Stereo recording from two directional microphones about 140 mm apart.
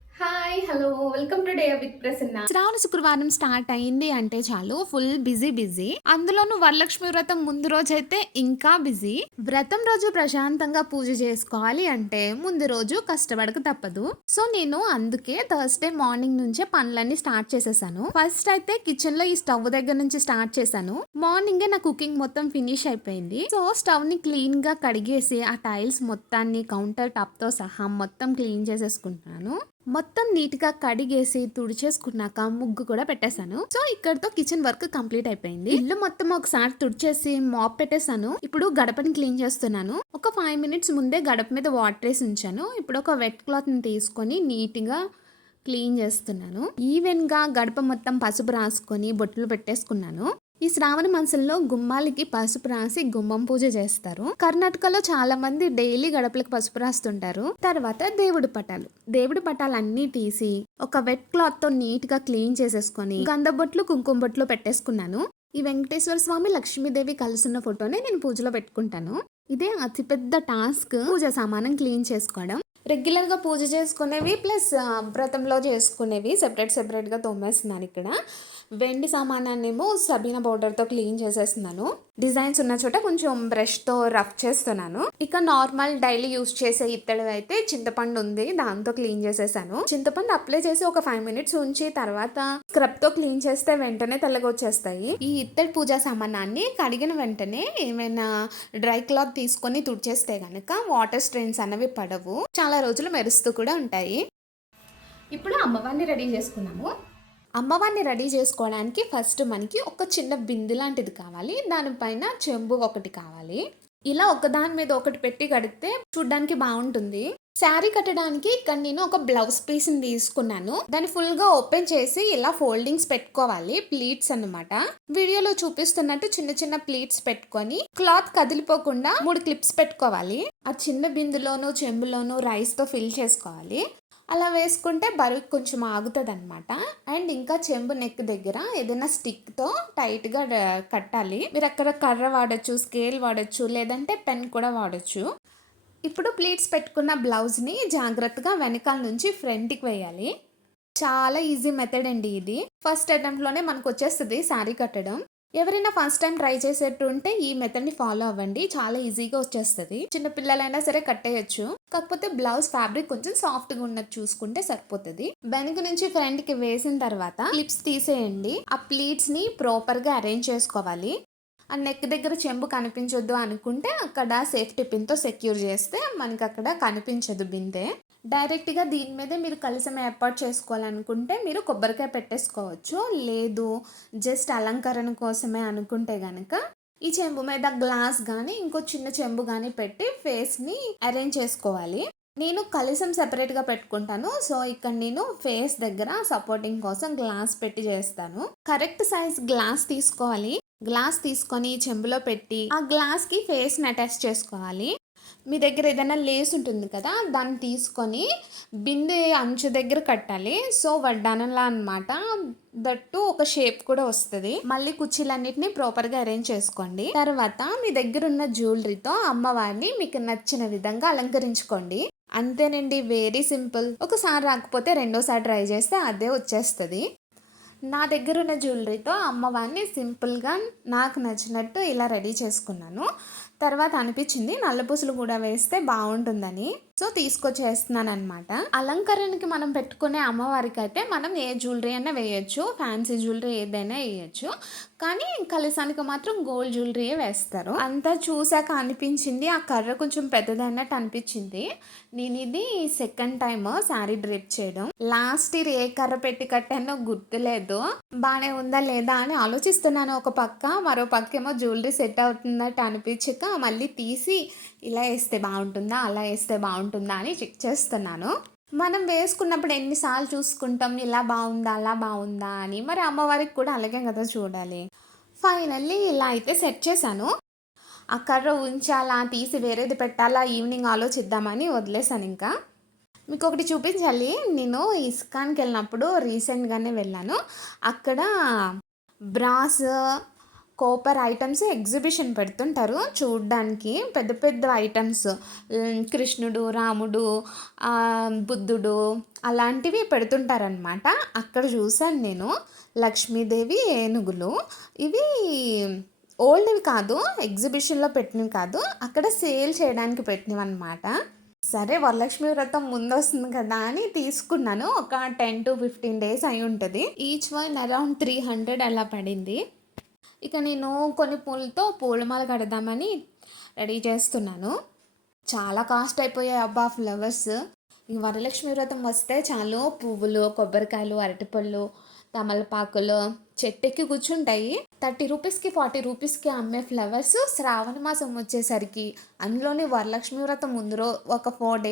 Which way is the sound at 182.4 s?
20° left (ahead or behind).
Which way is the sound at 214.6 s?
15° left (ahead or behind).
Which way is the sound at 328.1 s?
35° left (ahead or behind).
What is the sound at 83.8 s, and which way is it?
A woman's voice, centre (ahead or behind).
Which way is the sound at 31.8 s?
35° left (ahead or behind).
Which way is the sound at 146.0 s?
20° left (ahead or behind).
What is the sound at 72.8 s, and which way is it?
A woman's voice, 40° left (ahead or behind).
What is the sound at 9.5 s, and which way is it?
A woman's voice, 30° left (ahead or behind).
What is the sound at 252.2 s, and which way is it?
A woman's voice, 10° left (ahead or behind).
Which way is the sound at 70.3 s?
35° left (ahead or behind).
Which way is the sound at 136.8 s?
30° left (ahead or behind).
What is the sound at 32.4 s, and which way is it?
A woman's voice, 25° left (ahead or behind).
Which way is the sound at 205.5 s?
35° left (ahead or behind).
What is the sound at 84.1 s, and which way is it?
A woman's voice, 10° left (ahead or behind).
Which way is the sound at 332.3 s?
35° left (ahead or behind).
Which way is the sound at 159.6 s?
35° left (ahead or behind).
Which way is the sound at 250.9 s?
20° left (ahead or behind).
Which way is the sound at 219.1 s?
15° left (ahead or behind).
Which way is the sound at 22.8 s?
35° left (ahead or behind).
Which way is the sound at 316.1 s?
25° left (ahead or behind).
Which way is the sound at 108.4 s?
30° left (ahead or behind).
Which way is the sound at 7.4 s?
50° left (ahead or behind).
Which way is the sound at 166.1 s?
30° left (ahead or behind).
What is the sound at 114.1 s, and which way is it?
A woman's voice, 30° left (ahead or behind).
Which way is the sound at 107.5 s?
25° left (ahead or behind).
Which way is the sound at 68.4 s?
20° left (ahead or behind).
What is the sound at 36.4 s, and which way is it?
A woman's voice, 35° left (ahead or behind).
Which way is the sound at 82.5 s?
15° left (ahead or behind).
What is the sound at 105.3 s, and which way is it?
A woman's voice, 5° right (ahead or behind).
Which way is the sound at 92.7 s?
20° left (ahead or behind).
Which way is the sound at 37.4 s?
25° left (ahead or behind).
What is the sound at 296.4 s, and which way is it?
A woman's voice, 10° left (ahead or behind).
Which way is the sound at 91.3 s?
15° left (ahead or behind).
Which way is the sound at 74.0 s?
15° left (ahead or behind).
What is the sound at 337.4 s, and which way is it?
A woman's voice, 25° left (ahead or behind).